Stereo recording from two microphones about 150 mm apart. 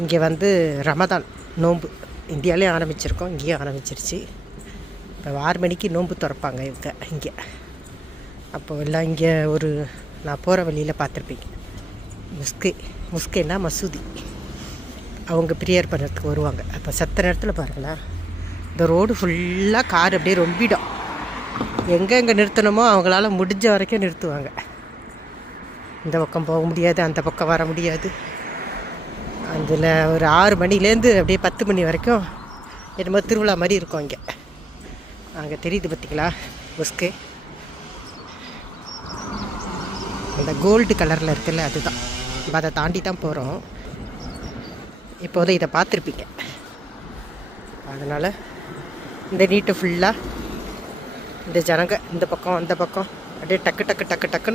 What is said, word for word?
இங்கே வந்து ரமதான் நோன்பு இந்தியாவிலே ஆரம்பிச்சிருக்கோம், இங்கேயும் ஆரம்பிச்சிருச்சு. இப்போ ஆறு மணிக்கு நோன்பு திறப்பாங்க இவங்க இங்கே. அப்போது எல்லாம் இங்கே ஒரு நான் போகிற வழியில் பார்த்துருப்பீங்க, முஸ்கே முஸ்கேன்னா மசூதி, அவங்க ப்ரேயர் பண்ணுறதுக்கு வருவாங்க. அப்போ சத்த நேரத்தில் பாருங்களேன், இந்த ரோடு ஃபுல்லாக கார் அப்படியே ரொம்பிடும். எங்கே எங்கே நிறுத்தணுமோ அவங்களால முடிஞ்ச வரைக்கும் நிறுத்துவாங்க. இந்த பக்கம் போக முடியாது, அந்த பக்கம் வர முடியாது. அதில் ஒரு ஆறு மணிலேருந்து அப்படியே பத்து மணி வரைக்கும் என்னமோ திருவிழா மாதிரி இருக்கும் இங்கே. அங்கே தெரியுது பார்த்திங்களா முஸ்கே, அந்த கோல்டு கலரில் இருக்குல்ல, அதுதான். இப்போ அதை தாண்டி தான் போகிறோம். இப்போதை இதை பார்த்துருப்பீங்க. அதனால் இந்த நீட்டு ஃபுல்லாக இந்த ஜனங்க இந்த பக்கம் அந்த பக்கம் அப்படியே டக்கு டக்கு டக்கு டக்குன்னு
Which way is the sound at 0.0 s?
Centre (ahead or behind).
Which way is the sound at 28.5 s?
90° right.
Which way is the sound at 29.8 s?
Centre (ahead or behind).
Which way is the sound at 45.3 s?
5° right (ahead or behind).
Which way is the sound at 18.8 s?
5° left (ahead or behind).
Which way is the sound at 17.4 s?
25° left (ahead or behind).